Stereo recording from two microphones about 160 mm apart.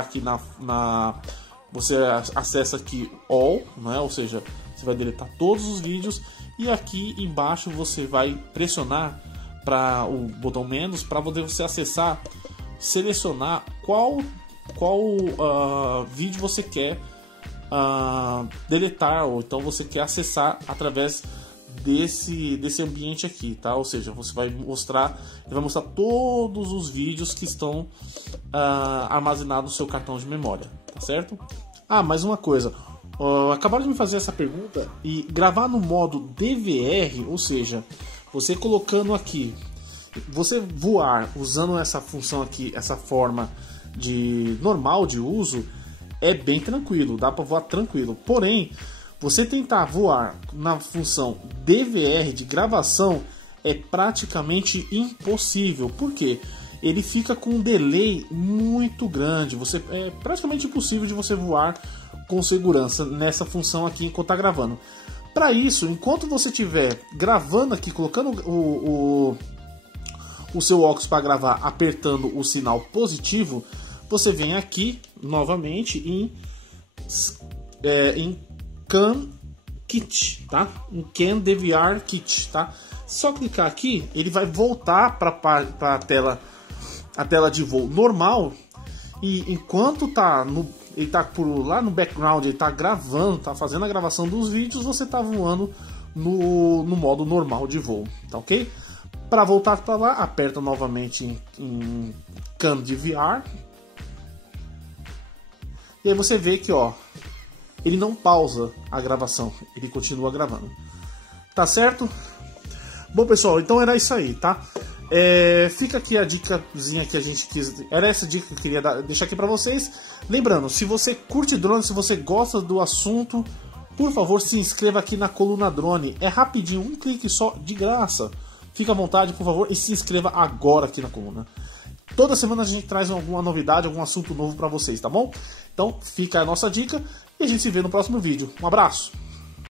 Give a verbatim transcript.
aqui na, na você acessa aqui All, né? Ou seja, você vai deletar todos os vídeos, e aqui embaixo você vai pressionar para o botão menos para você acessar, selecionar qual qual uh, vídeo você quer uh, deletar, ou então você quer acessar através desse desse ambiente aqui, tá? Ou seja, você vai mostrar, ele vai mostrar todos os vídeos que estão uh, armazenados no seu cartão de memória, tá certo? Ah, mais uma coisa, uh, acabaram de me fazer essa pergunta, e gravar no modo D V R, ou seja, você colocando aqui, você voar usando essa função aqui, essa forma de normal de uso, é bem tranquilo, dá para voar tranquilo. Porém, você tentar voar na função D V R de gravação é praticamente impossível. Por quê? Ele fica com um delay muito grande. Você, é praticamente impossível de você voar com segurança nessa função aqui enquanto está gravando. Para isso, enquanto você estiver gravando aqui, colocando o, o, o seu óculos para gravar, apertando o sinal positivo, você vem aqui novamente em, é, em Cam Kit, tá? Em Cam D V R Kit, tá? Só clicar aqui, ele vai voltar para a tela, a tela de voo normal, e enquanto tá no ele tá por lá no background, ele tá gravando, tá fazendo a gravação dos vídeos, você tá voando no, no modo normal de voo, tá ok? Para voltar para lá, aperta novamente em, em Cam D V R, e aí você vê que, ó, ele não pausa a gravação, ele continua gravando, tá certo? Bom, pessoal, então era isso aí, tá? É, fica aqui a dicazinha que a gente quis. Era essa dica que eu queria dar, deixar aqui para vocês. Lembrando, se você curte drone, se você gosta do assunto, por favor, se inscreva aqui na Coluna Drone. É rapidinho, um clique só, de graça. Fica à vontade, por favor, e se inscreva agora aqui na coluna. Toda semana a gente traz alguma novidade, algum assunto novo para vocês, tá bom? Então fica a nossa dica e a gente se vê no próximo vídeo. Um abraço!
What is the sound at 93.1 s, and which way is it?
Speech, 25° right (ahead or behind).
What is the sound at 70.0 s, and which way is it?
Speech, 30° right (ahead or behind).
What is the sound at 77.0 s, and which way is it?
Music, 35° right (ahead or behind).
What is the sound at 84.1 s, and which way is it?
Speech, 25° right (ahead or behind).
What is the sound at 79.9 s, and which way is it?
Speech, 45° right (ahead or behind).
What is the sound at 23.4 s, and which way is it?
Speech, 30° right (ahead or behind).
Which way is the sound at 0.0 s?
30° right (ahead or behind).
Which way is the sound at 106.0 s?
25° right (ahead or behind).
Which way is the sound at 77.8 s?
30° right (ahead or behind).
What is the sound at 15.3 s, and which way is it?
Speech, 35° right (ahead or behind).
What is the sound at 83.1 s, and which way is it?
Speech, 45° right (ahead or behind).